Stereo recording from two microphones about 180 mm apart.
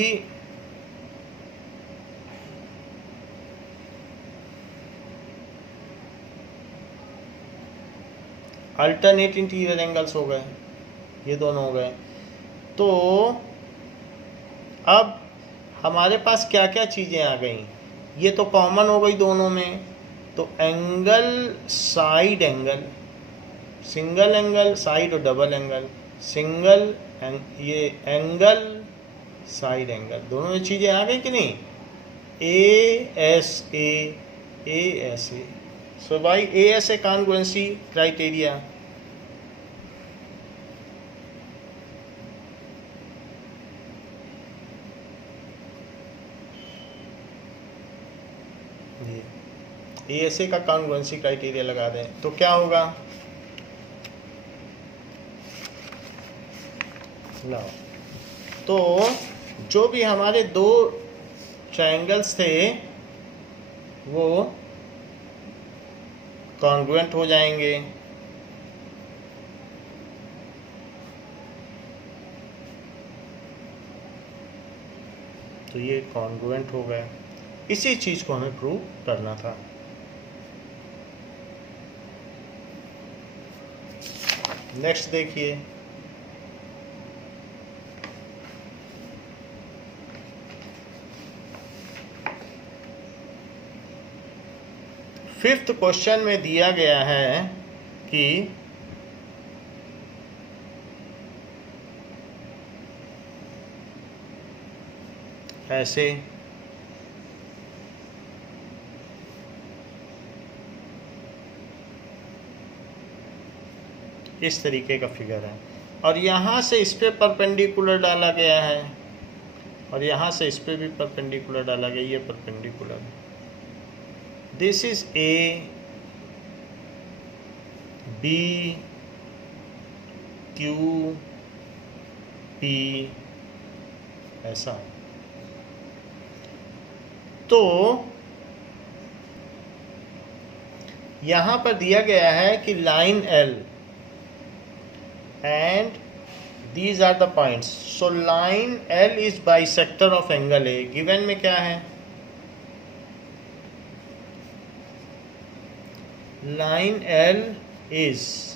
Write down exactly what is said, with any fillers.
Alternate interior angles हो गए, ये दोनों हो गए। तो अब हमारे पास क्या क्या चीज़ें आ गई, ये तो कॉमन हो गई दोनों में। तो angle, side angle, single angle, side और डबल एंगल, सिंगल एंग, ये एंगल, साइड एंगल, दोनों में चीज़ें आ गई कि नहीं। A S A, A S A, so by A S A congruency criteria. A S A का कॉन्ग्रुएंसी क्राइटेरिया लगा दें तो क्या होगा, लाओ। तो जो भी हमारे दो ट्रायंगल्स थे वो कॉन्ग्रुएंट हो जाएंगे। तो ये कॉन्ग्रुएंट हो गए। इसी चीज को हमें प्रूव करना था। नेक्स्ट देखिए, फिफ्थ क्वेश्चन में दिया गया है कि ऐसे इस तरीके का फिगर है और यहाँ से इस पे परपेंडिकुलर डाला गया है और यहाँ से इस पे भी परपेंडिकुलर डाला गया, ये perpendicular. This is A B Q P, ऐसा। तो यहाँ पर दिया गया है कि line L and these are the points, so line L is bisector of angle A। given में क्या है, line L is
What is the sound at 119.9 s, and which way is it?
A man's voice, 50° right (ahead or behind).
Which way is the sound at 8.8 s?
45° right (ahead or behind).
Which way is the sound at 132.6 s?
45° right (ahead or behind).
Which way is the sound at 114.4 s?
50° right (ahead or behind).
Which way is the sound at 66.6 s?
50° right (ahead or behind).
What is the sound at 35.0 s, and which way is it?
Speech, 40° right (ahead or behind).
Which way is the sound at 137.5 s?
45° right (ahead or behind).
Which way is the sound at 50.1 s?
40° right (ahead or behind).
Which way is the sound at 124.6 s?
50° right (ahead or behind).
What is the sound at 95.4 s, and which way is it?
A man's voice, 50° right (ahead or behind).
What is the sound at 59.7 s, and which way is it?
Speech, 45° right (ahead or behind).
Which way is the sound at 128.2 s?
45° right (ahead or behind).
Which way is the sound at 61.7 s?
45° right (ahead or behind).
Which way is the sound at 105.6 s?
50° right (ahead or behind).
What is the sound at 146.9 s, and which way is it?
Speech, 50° right (ahead or behind).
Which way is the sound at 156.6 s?
50° right (ahead or behind).